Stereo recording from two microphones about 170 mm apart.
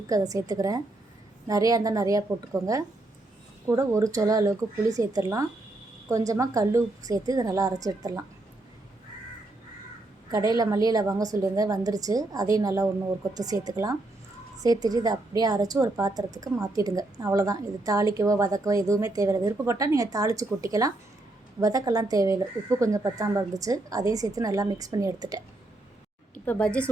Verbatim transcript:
அதை சேர்த்துக்கிறேன். நிறையா இருந்தால் நிறையா போட்டுக்கோங்க. கூட ஒரு சொல அளவுக்கு புளி சேர்த்துடலாம். கொஞ்சமாக கல் உப்பு சேர்த்து இதை நல்லா அரைச்சி எடுத்துடலாம். கடையில் மல்லியில் வாங்க சொல்லியிருந்தேன், வந்துருச்சு. அதையும் நல்லா ஒன்று ஒரு கொத்து சேர்த்துக்கலாம். சேர்த்துட்டு இதை அப்படியே அரைச்சி ஒரு பாத்திரத்துக்கு மாற்றிடுங்க. அவ்வளோதான். இது தாளிக்கவோ வதக்கவோ எதுவுமே தேவையில்லை. விருப்பப்பட்டால் நீங்கள் தாளித்து கொட்டிக்கலாம். வதக்கெல்லாம் தேவையில்லை. உப்பு கொஞ்சம் பத்தாமல் இருந்துச்சு, அதையும் சேர்த்து நல்லா மிக்ஸ் பண்ணி எடுத்துட்டேன். இப்போ பஜ்ஜி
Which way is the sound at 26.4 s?
5° left (ahead or behind).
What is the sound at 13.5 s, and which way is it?
A woman's voice, 20° right (ahead or behind).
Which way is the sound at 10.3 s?
20° right (ahead or behind).